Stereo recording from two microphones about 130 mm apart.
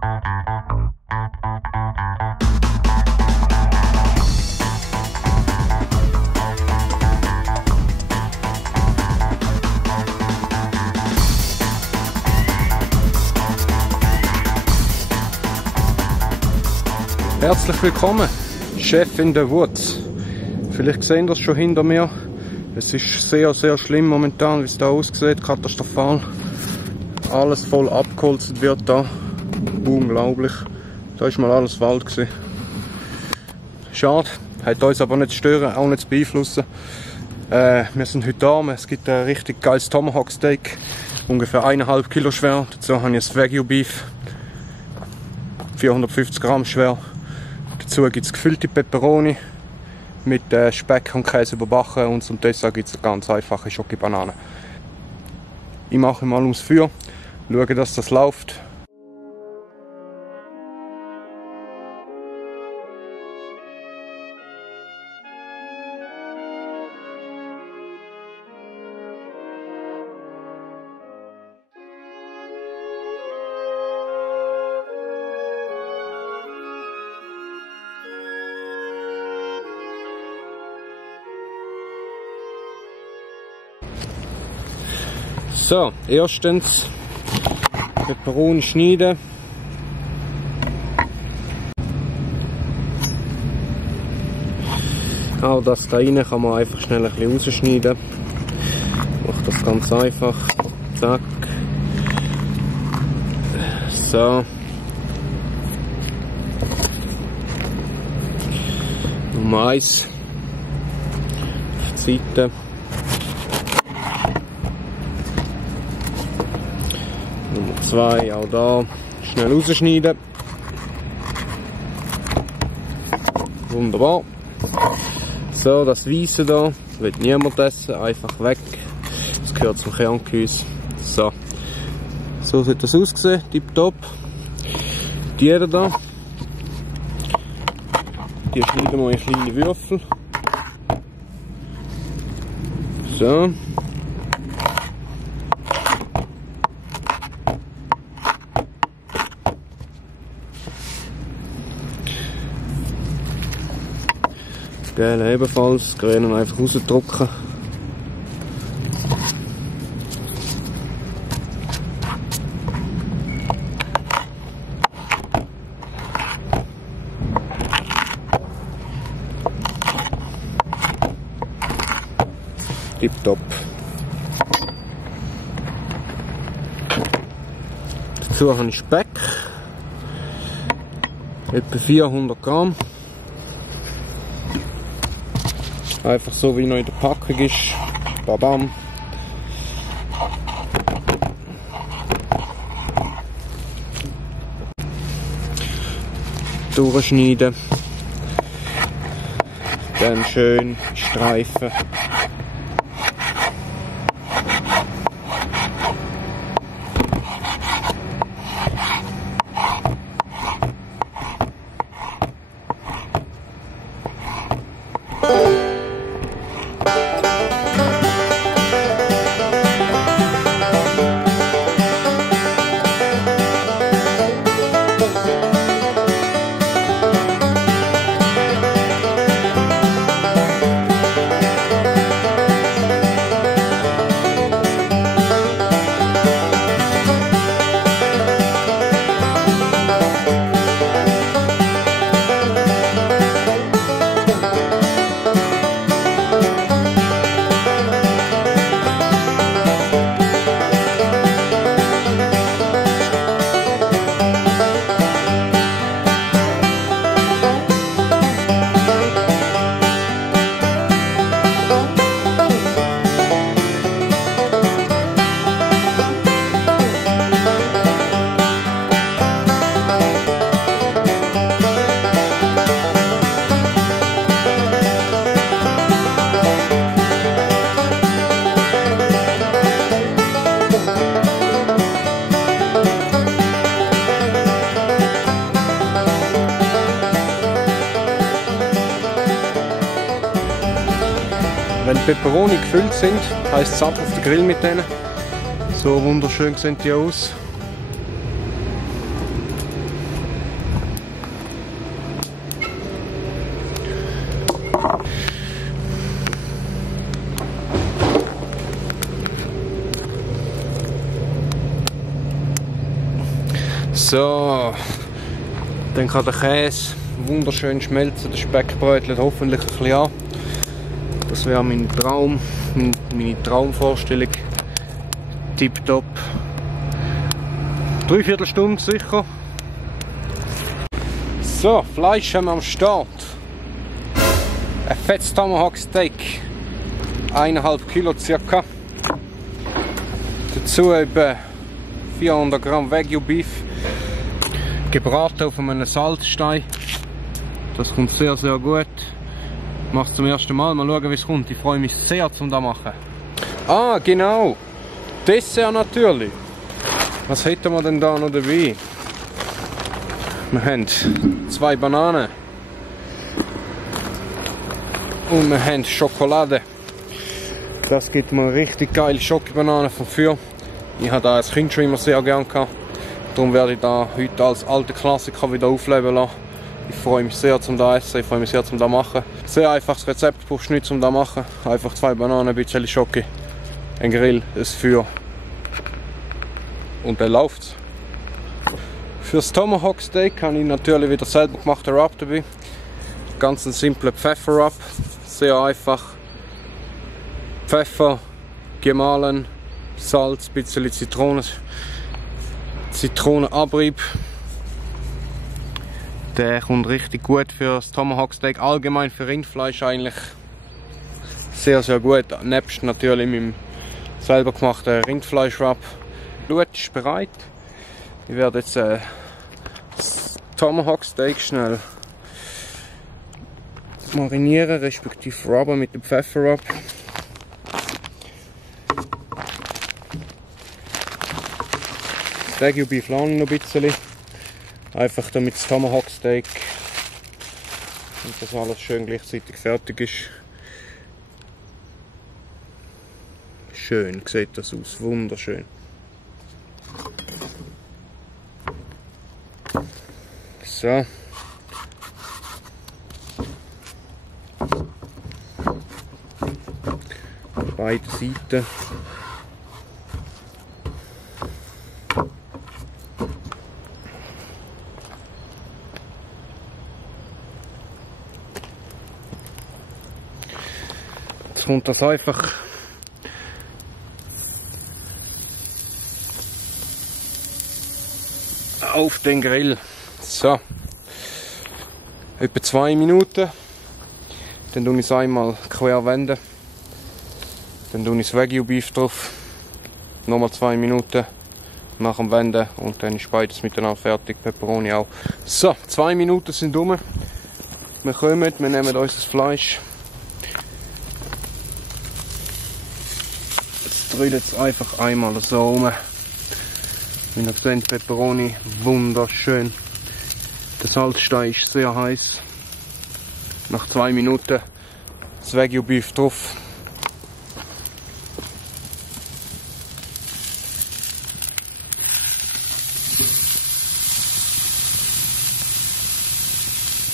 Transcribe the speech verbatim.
Herzlich willkommen, Chef in the Woods. Vielleicht sehen das schon hinter mir. Es ist sehr, sehr schlimm momentan, wie es da aussieht, katastrophal. Alles voll abgeholzt wird da. Unglaublich. Da ist mal alles Wald gewesen. Schade, hat uns aber nicht zu stören, auch nicht zu beeinflussen. Äh, wir sind heute da, es gibt ein richtig geiles Tomahawk Steak, ungefähr eineinhalb Kilo schwer. Dazu habe ich ein Wagyu Beef, vierhundertfünfzig Gramm schwer. Dazu gibt es gefüllte Peperoni mit äh, Speck und Käse überbacken und zum Dessert gibt es eine ganz einfache Schoki-Banane. Ich mache mal ums Feuer, schaue, dass das läuft. So, erstens Peperoni schneiden. Auch das da rein kann man einfach schnell ein bisschen rausschneiden. Ich mache das ganz einfach. Zack. So. Nummer eins. Auf die Seite. Nummer zwei, auch da schnell rausschneiden. Wunderbar. So, das Weisse da will niemand essen, einfach weg. Das gehört zum Kerngehäuse. So, so sieht das aussehen, tipptopp. Die da, die schneiden wir in kleine Würfel. So. Gelb ebenfalls, grünen einfach rausdrücken. Tipptopp. Dazu habe ich Speck, etwa vierhundert Gramm. Einfach so wie noch in der Packung ist. Babam. Durchschneiden. Dann schön streifen. Wenn die Peperoni gefüllt sind, heisst es ab auf den Grill mit denen. So wunderschön sehen die aus. So, dann kann der Käse wunderschön schmelzen, der Speck brätelt hoffentlich ein bisschen an. Das wäre mein Traum, meine Traumvorstellung. Tipptopp. Dreiviertel Stunde sicher. So, Fleisch haben wir am Start. Ein fettes Tomahawk Steak. eineinhalb Kilo circa. Dazu etwa vierhundert Gramm Wagyu Beef. Gebraten auf einem Salzstein. Das kommt sehr, sehr gut. Ich mache es zum ersten Mal, mal schauen wie es kommt. Ich freue mich sehr zum das machen. Ah, genau! Dessert natürlich! Was hätten wir denn da noch dabei? Wir haben zwei Bananen. Und wir haben Schokolade. Das gibt mir richtig geile Schokobananen von früher. Ich habe da als Kind schon immer sehr gerne gehabt. Darum werde ich da heute als alter Klassiker wieder aufleben lassen. Ich freue mich sehr zum da essen, ich freue mich sehr zum da machen. Sehr einfaches Rezept, brauchst du nichts zum da machen. Einfach zwei Bananen, ein bisschen Schoki, ein Grill, ein Feuer. Und dann läuft's. Fürs Tomahawk Steak habe ich natürlich wieder selber gemachten Rub dabei. Ganz ein simpler Pfeffer-Rub, sehr einfach. Pfeffer, gemahlen, Salz, ein bisschen Zitrone, Zitronenabrieb. Der kommt richtig gut für das Tomahawk Steak, allgemein für Rindfleisch eigentlich sehr sehr gut, nebst natürlich meinem selber gemachten Rindfleisch-Wrap. Blut ist bereit. Ich werde jetzt äh, das Tomahawk Steak schnell marinieren, respektive rubben mit dem Pfeffer-Rub. Das Wagyu Beef noch ein bisschen. Einfach damit das Tomahawk Steak und das alles schön gleichzeitig fertig ist. Schön sieht das aus, wunderschön. So. Beide Seiten. Jetzt kommt das einfach auf den Grill. So. Etwa zwei Minuten. Dann tue ich es einmal quer wenden. Dann tue ich das Wagyu Beef drauf. Nochmal zwei Minuten nach dem Wenden und dann ist beides miteinander fertig. Peperoni auch. So, zwei Minuten sind rum. Wir kommen, wir nehmen unser Fleisch. Drüllt es einfach einmal so rum. Wie ihr seht, Peperoni wunderschön. Der Salzstein ist sehr heiß. Nach zwei Minuten das Wagyu Beef drauf.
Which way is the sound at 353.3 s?
5° left (ahead or behind).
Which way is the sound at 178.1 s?
15° left (ahead or behind).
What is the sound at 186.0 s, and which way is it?
Speech, 15° left (ahead or behind).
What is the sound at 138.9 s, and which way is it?
Speech, 15° left (ahead or behind).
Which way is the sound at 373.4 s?
5° right (ahead or behind).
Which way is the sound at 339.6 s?
15° right (ahead or behind).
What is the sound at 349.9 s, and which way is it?
Speech, 15° right (ahead or behind).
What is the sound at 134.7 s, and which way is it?
Vehicle, 15° left (ahead or behind).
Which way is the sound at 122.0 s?
10° left (ahead or behind).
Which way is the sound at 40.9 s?
10° left (ahead or behind).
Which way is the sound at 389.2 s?
Centre (ahead or behind).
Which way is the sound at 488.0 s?
10° right (ahead or behind).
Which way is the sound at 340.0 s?
15° right (ahead or behind).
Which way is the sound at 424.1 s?
15° left (ahead or behind).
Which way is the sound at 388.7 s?
15° left (ahead or behind).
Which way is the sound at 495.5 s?
5° right (ahead or behind).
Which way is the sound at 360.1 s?
10° right (ahead or behind).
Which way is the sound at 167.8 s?
15° left (ahead or behind).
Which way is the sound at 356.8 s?
10° left (ahead or behind).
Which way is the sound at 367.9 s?
15° left (ahead or behind).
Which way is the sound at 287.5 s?
Centre (ahead or behind).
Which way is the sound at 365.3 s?
10° left (ahead or behind).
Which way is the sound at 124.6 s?
15° left (ahead or behind).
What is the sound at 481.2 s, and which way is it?
Snort, 5° left (ahead or behind).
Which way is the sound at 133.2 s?
15° left (ahead or behind).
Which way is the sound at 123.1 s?
10° left (ahead or behind).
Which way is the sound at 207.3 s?
15° left (ahead or behind).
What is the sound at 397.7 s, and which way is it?
Speech, 20° right (ahead or behind).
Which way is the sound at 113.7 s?
15° left (ahead or behind).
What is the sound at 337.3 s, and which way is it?
Speech, centre (ahead or behind).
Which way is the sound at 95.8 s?
15° left (ahead or behind).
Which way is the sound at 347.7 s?
15° right (ahead or behind).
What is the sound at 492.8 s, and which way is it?
Speech, 10° left (ahead or behind).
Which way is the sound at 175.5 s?
15° left (ahead or behind).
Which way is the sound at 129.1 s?
15° left (ahead or behind).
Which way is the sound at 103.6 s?
15° left (ahead or behind).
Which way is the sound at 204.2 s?
15° left (ahead or behind).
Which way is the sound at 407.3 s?
10° right (ahead or behind).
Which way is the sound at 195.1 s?
10° left (ahead or behind).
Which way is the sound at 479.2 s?
20° right (ahead or behind).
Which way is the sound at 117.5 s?
10° left (ahead or behind).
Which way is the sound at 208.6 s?
15° left (ahead or behind).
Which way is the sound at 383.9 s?
Centre (ahead or behind).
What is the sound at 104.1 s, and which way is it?
Speech, 15° left (ahead or behind).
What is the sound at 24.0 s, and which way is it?
Speech, 10° left (ahead or behind).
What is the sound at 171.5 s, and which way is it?
Crushing, 15° left (ahead or behind).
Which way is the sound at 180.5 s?
15° left (ahead or behind).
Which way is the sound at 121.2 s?
10° left (ahead or behind).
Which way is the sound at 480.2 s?
Centre (ahead or behind).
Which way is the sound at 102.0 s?
10° left (ahead or behind).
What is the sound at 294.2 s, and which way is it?
Speech, 10° right (ahead or behind).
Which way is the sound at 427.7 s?
Centre (ahead or behind).